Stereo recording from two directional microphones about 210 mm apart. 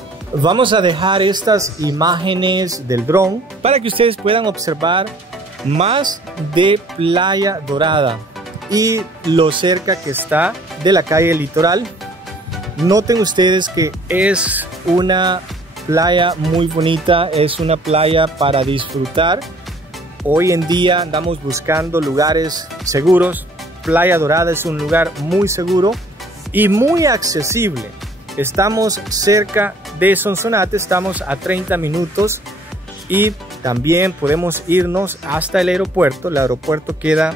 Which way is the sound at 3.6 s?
25° right (ahead or behind).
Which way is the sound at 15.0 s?
20° right (ahead or behind).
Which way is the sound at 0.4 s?
20° right (ahead or behind).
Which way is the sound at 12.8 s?
15° right (ahead or behind).